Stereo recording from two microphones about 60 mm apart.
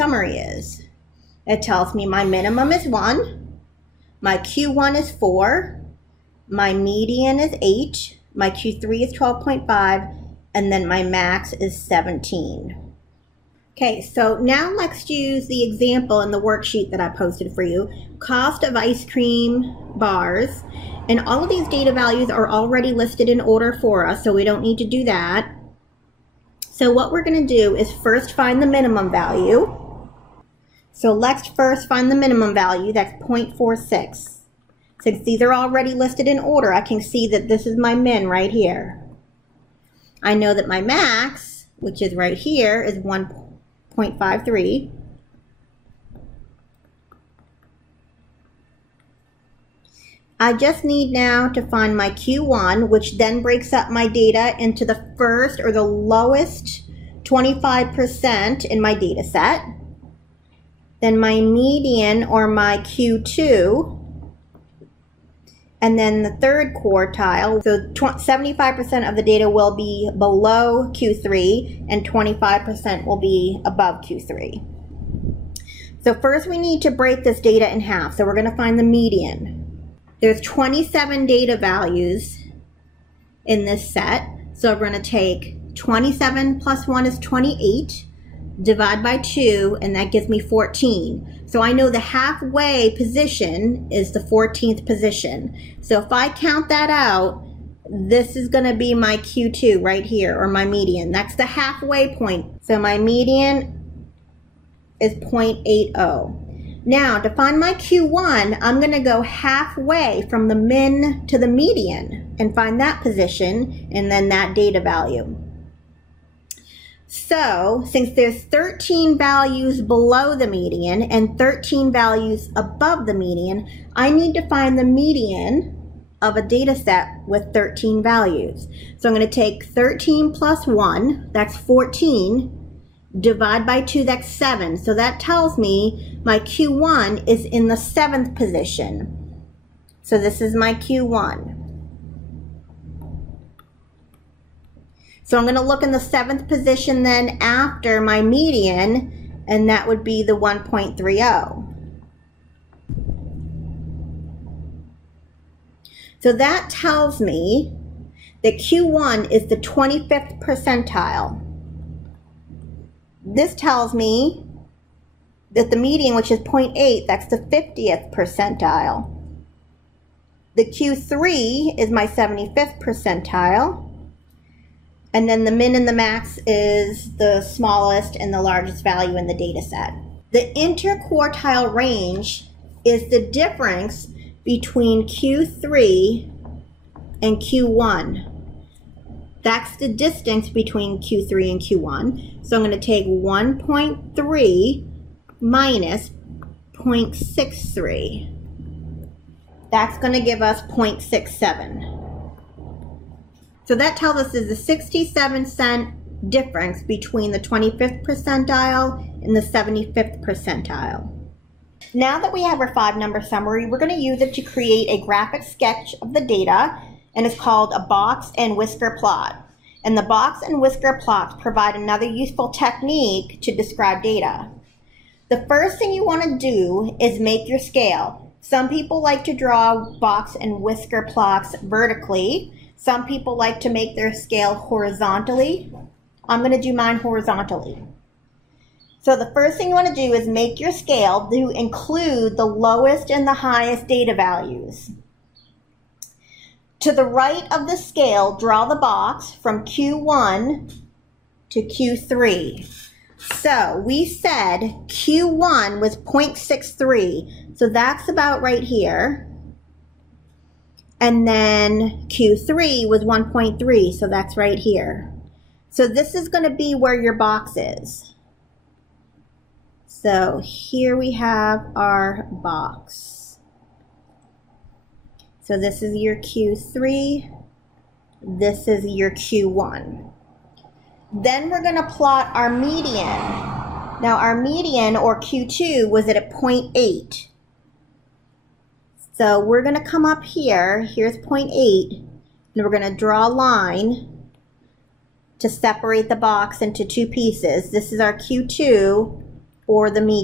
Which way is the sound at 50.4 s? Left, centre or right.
Left.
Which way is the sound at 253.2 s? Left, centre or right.
Left.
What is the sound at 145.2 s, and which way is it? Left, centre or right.
A woman's voice, left.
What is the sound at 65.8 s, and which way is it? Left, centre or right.
A woman's voice, left.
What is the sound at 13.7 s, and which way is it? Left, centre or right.
A woman's voice, left.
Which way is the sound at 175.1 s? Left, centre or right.
Centre.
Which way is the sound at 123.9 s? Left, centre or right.
Centre.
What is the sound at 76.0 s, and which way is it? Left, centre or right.
A woman's voice, left.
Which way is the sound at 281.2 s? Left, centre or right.
Left.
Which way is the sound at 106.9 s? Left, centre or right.
Left.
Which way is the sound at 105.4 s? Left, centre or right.
Centre.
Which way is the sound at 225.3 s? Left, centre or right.
Left.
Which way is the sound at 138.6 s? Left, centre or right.
Left.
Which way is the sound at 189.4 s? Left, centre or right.
Left.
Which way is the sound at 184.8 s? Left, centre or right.
Centre.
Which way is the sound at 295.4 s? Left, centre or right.
Left.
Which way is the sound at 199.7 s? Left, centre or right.
Centre.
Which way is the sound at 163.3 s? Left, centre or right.
Left.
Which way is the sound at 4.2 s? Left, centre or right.
Left.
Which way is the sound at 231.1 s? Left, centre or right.
Left.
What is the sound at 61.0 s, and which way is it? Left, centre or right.
A woman's voice, left.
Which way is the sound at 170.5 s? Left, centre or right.
Left.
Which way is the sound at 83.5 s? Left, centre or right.
Left.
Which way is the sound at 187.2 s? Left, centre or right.
Left.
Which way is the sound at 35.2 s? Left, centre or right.
Left.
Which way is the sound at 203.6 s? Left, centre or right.
Centre.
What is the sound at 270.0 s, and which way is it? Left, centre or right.
A woman's voice, left.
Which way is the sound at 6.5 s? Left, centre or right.
Left.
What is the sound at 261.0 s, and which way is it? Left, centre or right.
A woman's voice, left.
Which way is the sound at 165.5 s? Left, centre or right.
Left.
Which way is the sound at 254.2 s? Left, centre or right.
Left.